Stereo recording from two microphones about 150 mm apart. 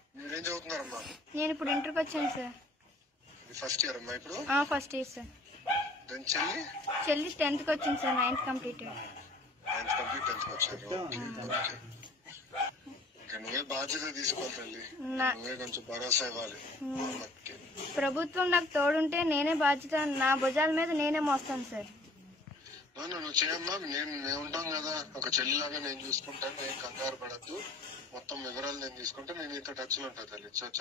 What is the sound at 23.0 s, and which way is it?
A man's voice, 25° right (ahead or behind).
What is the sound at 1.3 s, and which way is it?
A woman's voice, 15° right (ahead or behind).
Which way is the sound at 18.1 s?
15° right (ahead or behind).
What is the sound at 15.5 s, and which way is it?
A man's voice, 20° right (ahead or behind).